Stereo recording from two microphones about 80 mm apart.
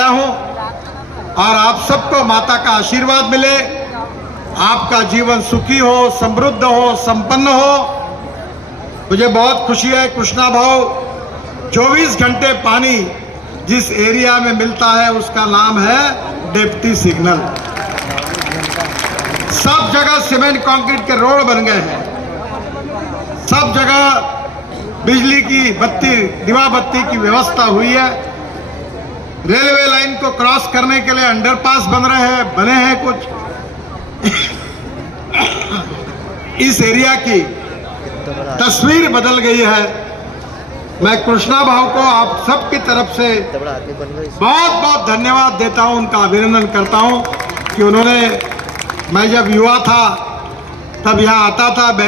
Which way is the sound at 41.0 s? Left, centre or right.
Centre.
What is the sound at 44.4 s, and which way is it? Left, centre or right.
A man's voice, centre.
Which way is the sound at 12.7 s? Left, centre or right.
Right.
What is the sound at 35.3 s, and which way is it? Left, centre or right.
Hiccup, centre.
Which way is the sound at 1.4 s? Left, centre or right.
Centre.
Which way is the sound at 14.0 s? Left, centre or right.
Right.